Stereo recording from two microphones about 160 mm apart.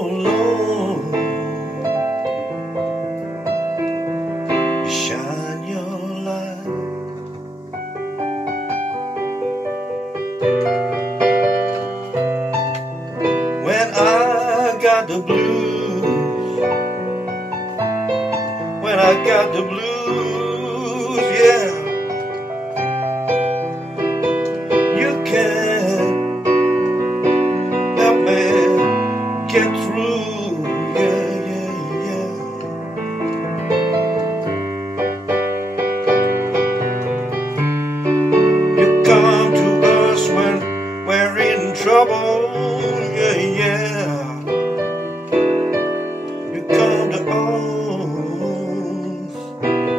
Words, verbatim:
Lord, shine your light. When I got the blues, when I got the blues, yeah, you can help me get through, yeah, yeah, yeah. You come to us when we're in trouble, yeah, yeah. You come to us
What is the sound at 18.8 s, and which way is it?
Music, centre (ahead or behind).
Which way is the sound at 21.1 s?
Centre (ahead or behind).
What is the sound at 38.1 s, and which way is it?
Keyboard, 20° right (ahead or behind).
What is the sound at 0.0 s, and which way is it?
Music, centre (ahead or behind).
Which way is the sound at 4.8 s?
Centre (ahead or behind).